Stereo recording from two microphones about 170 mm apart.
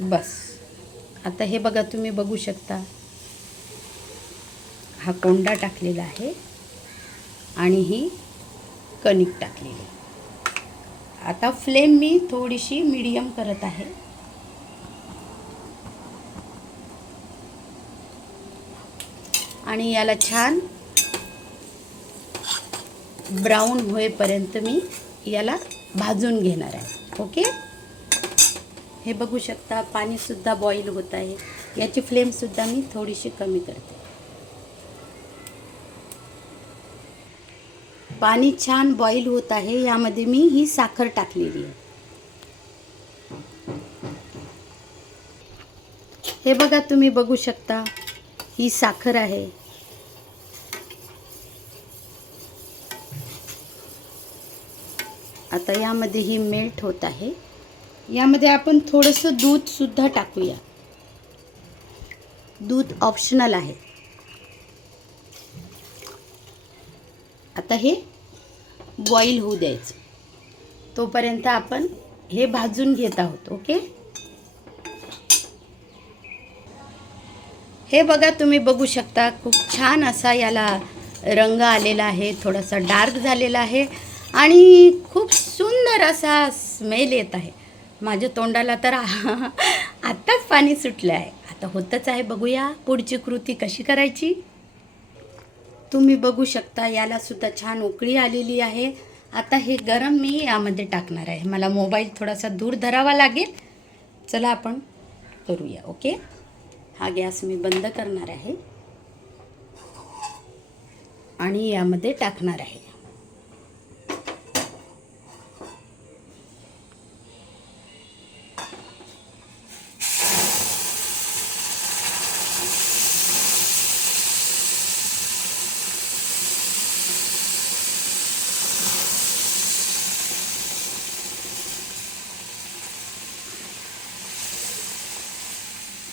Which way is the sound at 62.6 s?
20° left (ahead or behind).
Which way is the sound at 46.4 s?
15° left (ahead or behind).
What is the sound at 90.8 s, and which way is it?
A woman's voice, centre (ahead or behind).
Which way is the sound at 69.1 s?
30° left (ahead or behind).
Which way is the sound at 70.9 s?
15° left (ahead or behind).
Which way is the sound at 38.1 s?
20° left (ahead or behind).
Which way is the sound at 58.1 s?
35° left (ahead or behind).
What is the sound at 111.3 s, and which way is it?
A woman's voice, 15° left (ahead or behind).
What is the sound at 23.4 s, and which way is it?
Speech, 5° left (ahead or behind).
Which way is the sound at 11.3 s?
10° left (ahead or behind).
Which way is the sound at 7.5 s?
5° left (ahead or behind).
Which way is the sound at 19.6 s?
5° left (ahead or behind).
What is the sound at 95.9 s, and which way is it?
A woman's voice, 15° left (ahead or behind).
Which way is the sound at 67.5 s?
25° left (ahead or behind).